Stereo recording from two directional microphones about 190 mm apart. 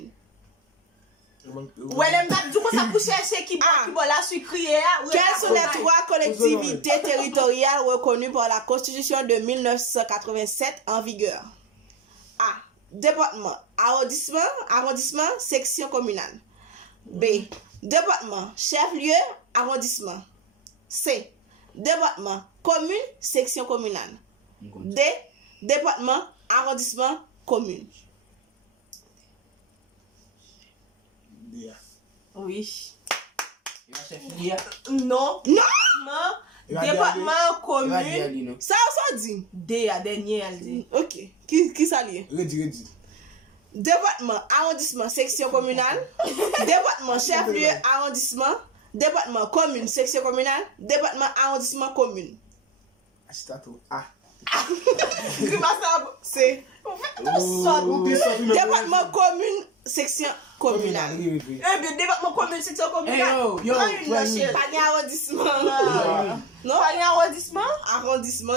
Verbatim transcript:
Ou elle m'a dit qu'on ça pour chercher qui qui bon la sucrier. Quelles sont les trois collectivités territoriales reconnues par la Constitution de mille neuf cent quatre-vingt-sept en vigueur? A. Département, arrondissement, arrondissement, section communale. B. Département, chef-lieu, arrondissement. C. Département, commune, section communale. D. Département, arrondissement, commune. Oui. Non. Non. Non. Département, commune. Ça, ça dit. D, à dernier, elle dit. Ok. Qui, qui ça lié? Redis, redis. Département, arrondissement, section communale. Département, chef-lieu, arrondissement. Département, commune, section communale. Département, arrondissement, commune. C'est tout. Ah. C'est. Département, commune, section communale. Eh bien, département, commune, section communale. Yo, yo, pas d'arrondissement. Non? Pas d'arrondissement? Arrondissement.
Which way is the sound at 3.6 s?
45° right (ahead or behind).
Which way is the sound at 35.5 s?
40° right (ahead or behind).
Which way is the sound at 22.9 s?
40° right (ahead or behind).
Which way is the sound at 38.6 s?
40° right (ahead or behind).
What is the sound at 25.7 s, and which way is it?
Speech, 40° right (ahead or behind).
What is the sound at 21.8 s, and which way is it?
Speech, 35° right (ahead or behind).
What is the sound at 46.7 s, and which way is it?
Speech, 40° right (ahead or behind).